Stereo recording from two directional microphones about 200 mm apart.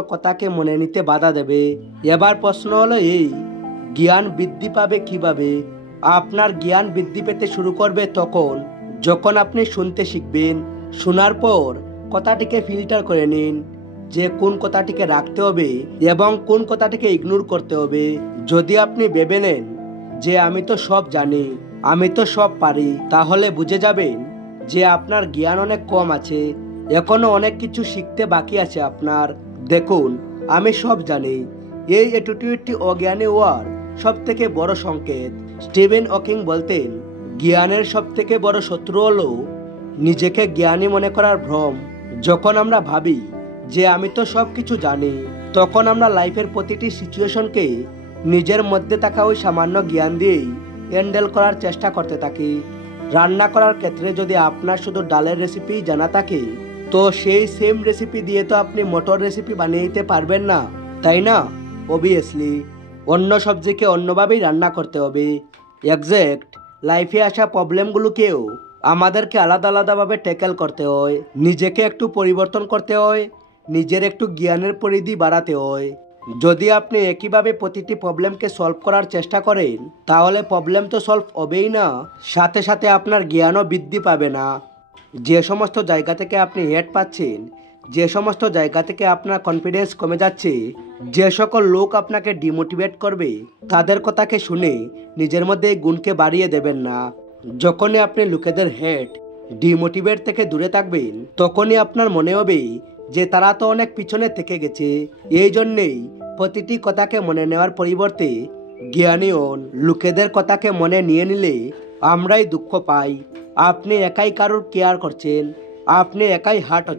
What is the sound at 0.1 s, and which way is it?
Speech, 20° right (ahead or behind).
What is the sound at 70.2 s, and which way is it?
Speech, 15° right (ahead or behind).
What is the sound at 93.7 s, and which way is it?
Speech, 15° right (ahead or behind).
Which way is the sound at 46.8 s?
20° right (ahead or behind).